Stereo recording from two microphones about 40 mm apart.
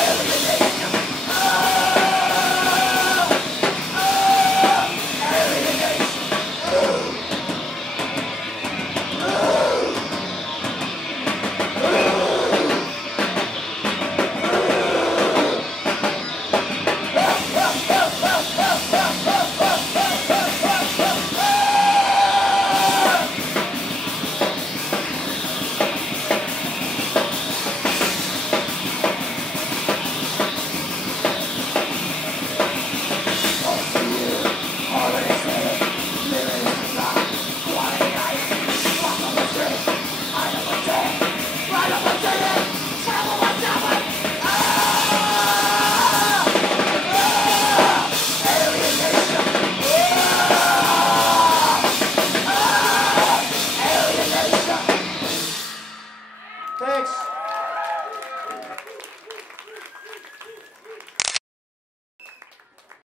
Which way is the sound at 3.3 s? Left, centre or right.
Left.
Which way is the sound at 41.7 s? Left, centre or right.
Centre.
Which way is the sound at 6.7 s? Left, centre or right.
Centre.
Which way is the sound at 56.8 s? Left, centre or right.
Centre.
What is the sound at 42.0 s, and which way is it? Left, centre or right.
Music, centre.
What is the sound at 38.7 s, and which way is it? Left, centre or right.
Music, centre.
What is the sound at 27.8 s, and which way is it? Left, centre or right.
Music, centre.